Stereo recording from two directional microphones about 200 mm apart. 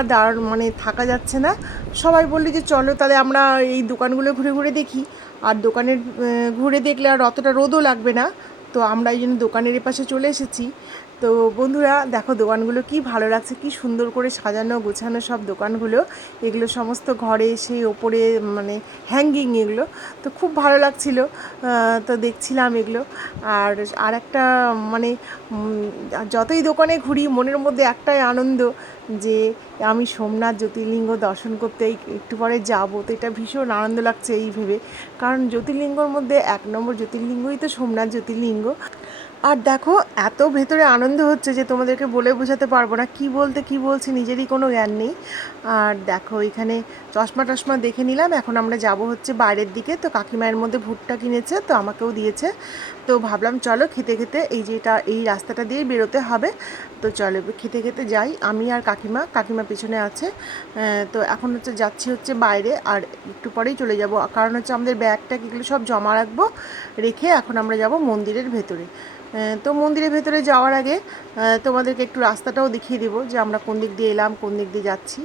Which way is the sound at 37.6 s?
15° right (ahead or behind).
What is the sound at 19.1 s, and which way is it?
A woman's voice, 15° right (ahead or behind).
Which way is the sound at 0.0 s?
15° right (ahead or behind).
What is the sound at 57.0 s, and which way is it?
A woman's voice, 15° right (ahead or behind).